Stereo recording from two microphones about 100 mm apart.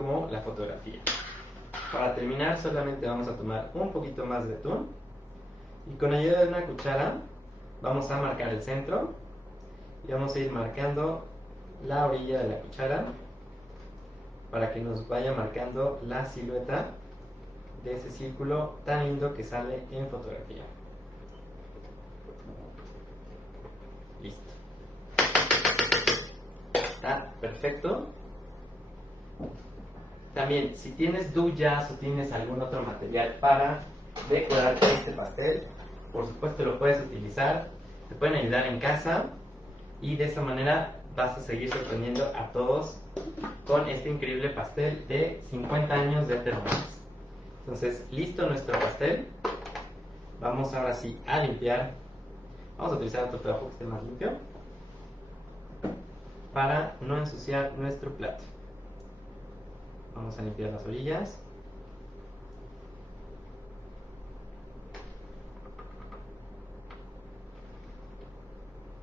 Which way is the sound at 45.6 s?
20° right (ahead or behind).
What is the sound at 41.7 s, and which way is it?
Speech, 15° left (ahead or behind).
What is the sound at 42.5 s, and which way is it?
Speech, centre (ahead or behind).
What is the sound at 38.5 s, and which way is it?
Speech, centre (ahead or behind).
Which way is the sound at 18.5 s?
Centre (ahead or behind).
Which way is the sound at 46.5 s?
20° right (ahead or behind).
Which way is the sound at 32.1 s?
15° right (ahead or behind).